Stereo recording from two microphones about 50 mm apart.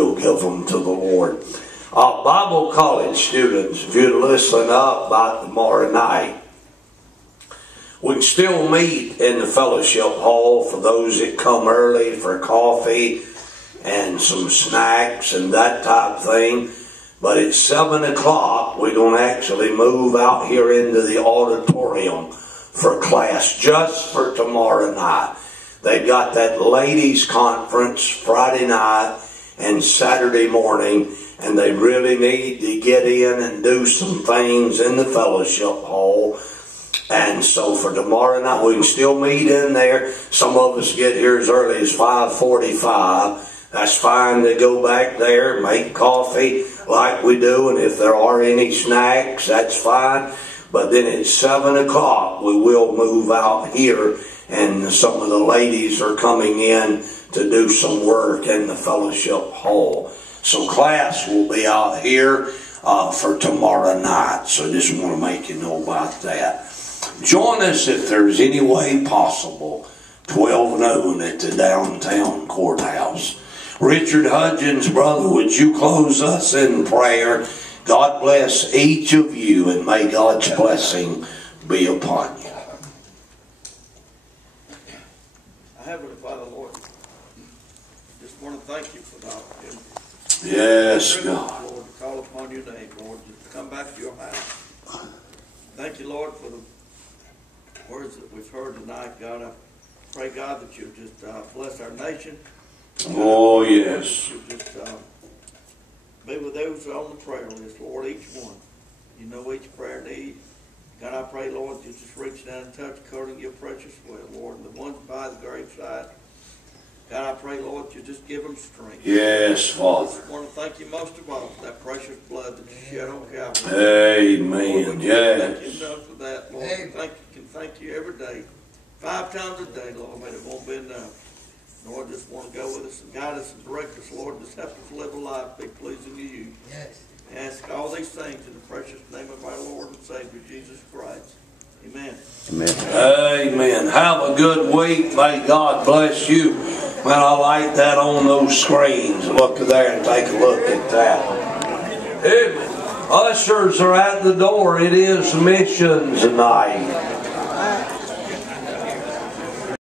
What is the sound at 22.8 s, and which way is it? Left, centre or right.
Speech, left.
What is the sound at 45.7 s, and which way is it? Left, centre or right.
A man's voice, left.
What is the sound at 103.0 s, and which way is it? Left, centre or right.
Speech, right.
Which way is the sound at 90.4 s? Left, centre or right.
Centre.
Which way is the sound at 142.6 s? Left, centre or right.
Centre.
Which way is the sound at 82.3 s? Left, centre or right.
Left.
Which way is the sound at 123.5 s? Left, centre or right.
Right.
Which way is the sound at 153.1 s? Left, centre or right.
Left.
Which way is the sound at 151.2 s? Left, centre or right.
Left.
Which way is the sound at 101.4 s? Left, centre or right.
Left.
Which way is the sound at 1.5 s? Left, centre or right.
Left.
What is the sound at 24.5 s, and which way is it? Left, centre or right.
Speech, left.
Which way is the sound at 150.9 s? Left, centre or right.
Left.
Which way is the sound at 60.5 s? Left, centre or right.
Centre.